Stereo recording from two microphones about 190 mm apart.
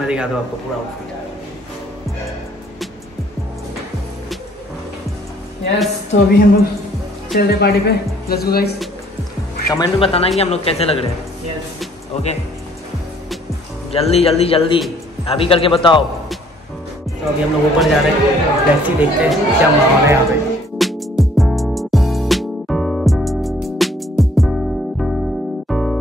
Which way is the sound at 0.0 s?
5° right (ahead or behind).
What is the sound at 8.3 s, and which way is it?
Speech, 55° left (ahead or behind).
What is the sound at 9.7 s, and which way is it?
Speech, 25° left (ahead or behind).